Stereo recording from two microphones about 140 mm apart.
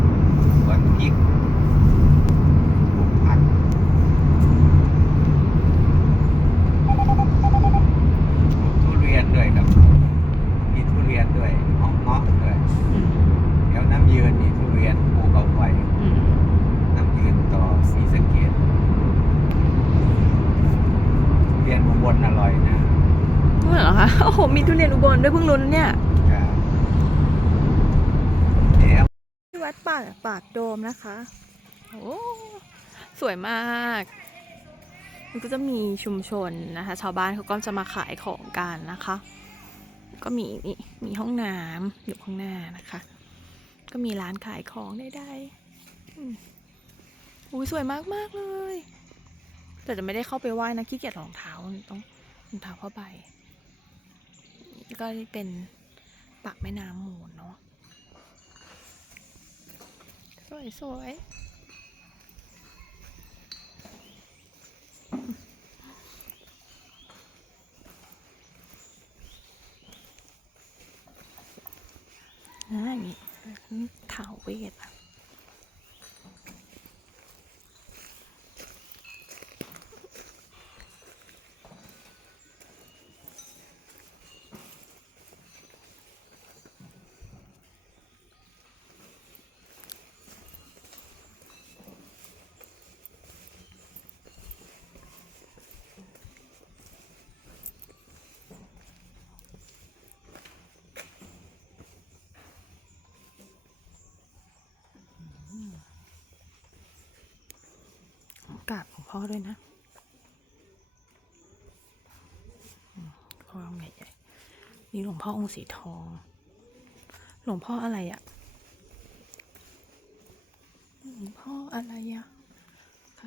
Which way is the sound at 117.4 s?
5° left (ahead or behind).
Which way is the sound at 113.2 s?
Centre (ahead or behind).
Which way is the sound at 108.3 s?
15° left (ahead or behind).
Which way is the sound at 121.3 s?
15° left (ahead or behind).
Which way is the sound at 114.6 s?
10° left (ahead or behind).